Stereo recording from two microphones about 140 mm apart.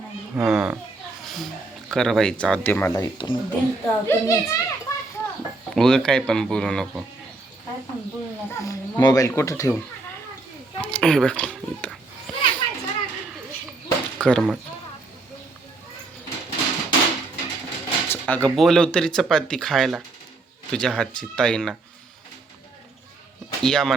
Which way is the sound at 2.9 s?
30° left (ahead or behind).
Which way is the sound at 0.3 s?
5° right (ahead or behind).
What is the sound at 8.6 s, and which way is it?
Speech, 30° left (ahead or behind).